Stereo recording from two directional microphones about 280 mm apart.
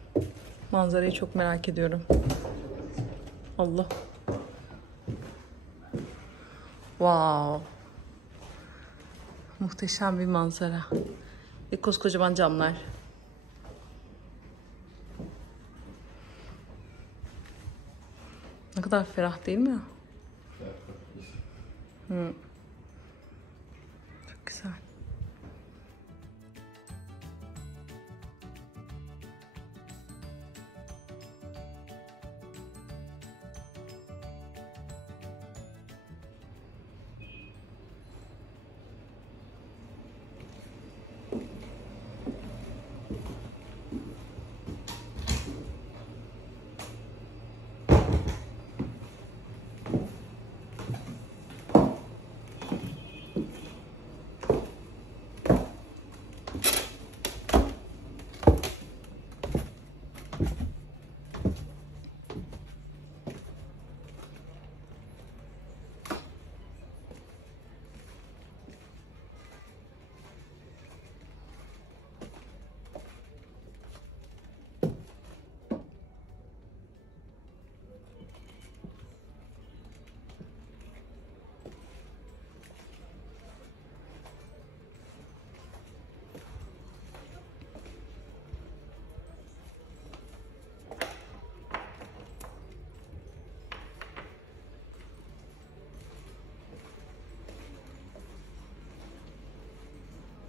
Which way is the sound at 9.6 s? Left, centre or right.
Centre.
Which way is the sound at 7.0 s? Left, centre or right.
Centre.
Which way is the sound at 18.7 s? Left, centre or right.
Centre.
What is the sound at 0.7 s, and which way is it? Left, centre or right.
Speech, right.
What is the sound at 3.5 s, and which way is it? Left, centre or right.
Speech, right.